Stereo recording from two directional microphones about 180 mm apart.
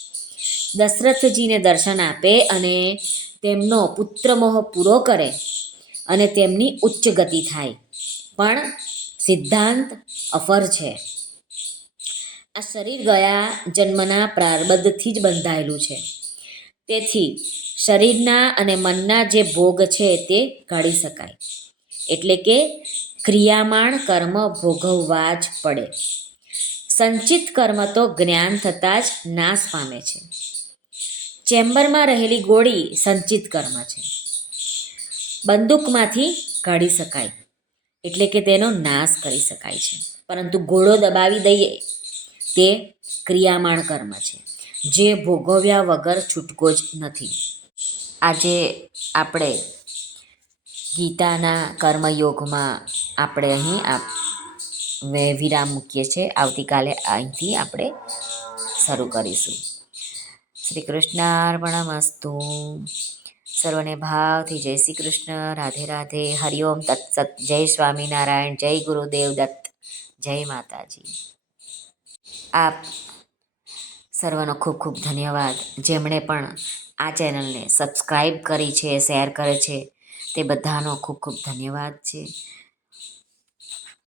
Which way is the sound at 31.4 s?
25° right (ahead or behind).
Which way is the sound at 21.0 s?
25° right (ahead or behind).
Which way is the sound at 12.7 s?
25° right (ahead or behind).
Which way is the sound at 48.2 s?
10° right (ahead or behind).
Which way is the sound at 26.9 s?
25° right (ahead or behind).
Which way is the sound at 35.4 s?
25° right (ahead or behind).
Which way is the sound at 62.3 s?
25° right (ahead or behind).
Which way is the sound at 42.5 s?
25° right (ahead or behind).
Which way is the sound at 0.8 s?
25° right (ahead or behind).